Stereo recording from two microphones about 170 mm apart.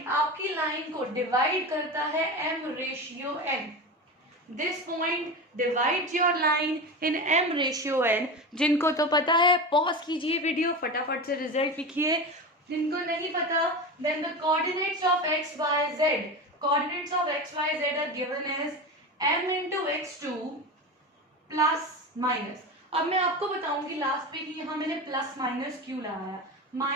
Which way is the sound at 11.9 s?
20° right (ahead or behind).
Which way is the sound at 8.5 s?
10° left (ahead or behind).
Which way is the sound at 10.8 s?
65° left (ahead or behind).